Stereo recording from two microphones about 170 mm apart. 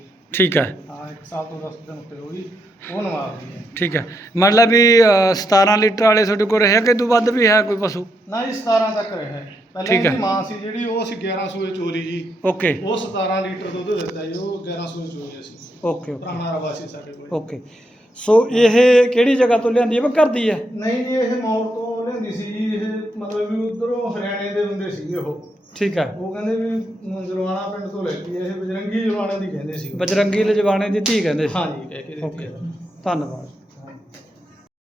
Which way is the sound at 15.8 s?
10° left (ahead or behind).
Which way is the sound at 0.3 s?
15° left (ahead or behind).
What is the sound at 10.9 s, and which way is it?
A man's voice, 90° left.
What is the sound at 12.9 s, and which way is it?
A man's voice, 90° left.